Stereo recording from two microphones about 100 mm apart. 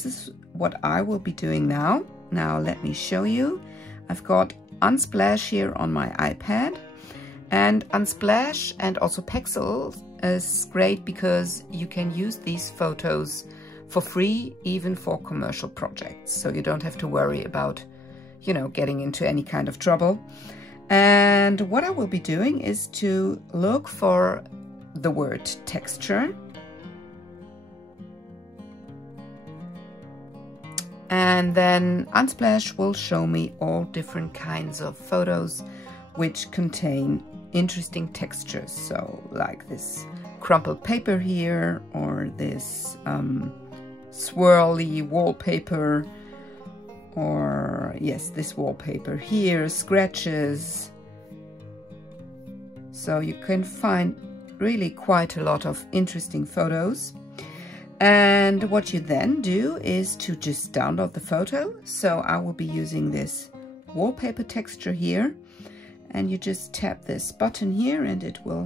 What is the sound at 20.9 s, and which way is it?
Speech, 25° left (ahead or behind).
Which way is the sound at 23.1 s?
35° left (ahead or behind).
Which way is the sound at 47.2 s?
25° left (ahead or behind).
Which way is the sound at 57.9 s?
20° left (ahead or behind).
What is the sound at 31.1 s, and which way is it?
Speech, 20° left (ahead or behind).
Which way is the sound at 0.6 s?
30° left (ahead or behind).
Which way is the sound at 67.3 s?
35° left (ahead or behind).